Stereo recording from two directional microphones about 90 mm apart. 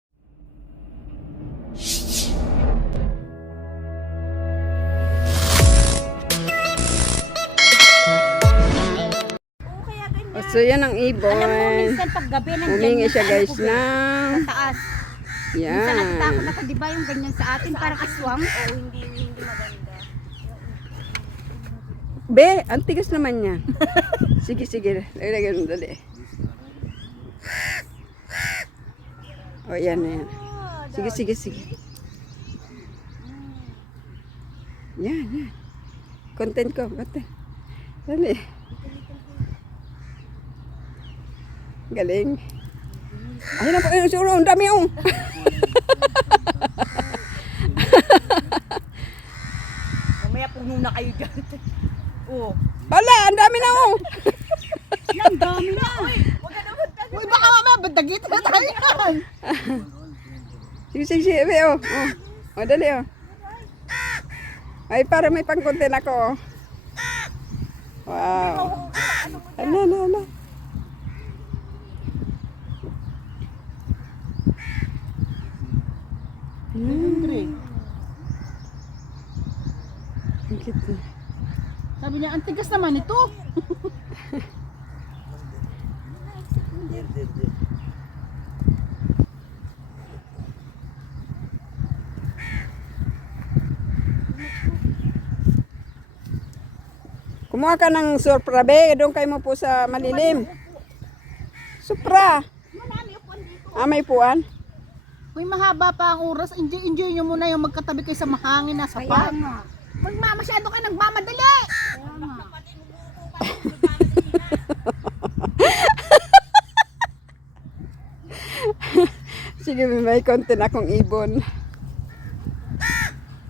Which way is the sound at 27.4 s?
Centre (ahead or behind).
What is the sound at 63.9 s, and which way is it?
Crow, 5° left (ahead or behind).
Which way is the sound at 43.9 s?
20° left (ahead or behind).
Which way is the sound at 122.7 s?
15° left (ahead or behind).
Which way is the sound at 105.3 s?
45° right (ahead or behind).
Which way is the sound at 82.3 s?
55° right (ahead or behind).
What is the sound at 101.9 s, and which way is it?
Speech, 10° left (ahead or behind).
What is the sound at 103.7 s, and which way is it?
Speech, 10° left (ahead or behind).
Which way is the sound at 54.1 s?
20° left (ahead or behind).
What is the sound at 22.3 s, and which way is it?
Speech, 20° right (ahead or behind).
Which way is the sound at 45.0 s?
20° left (ahead or behind).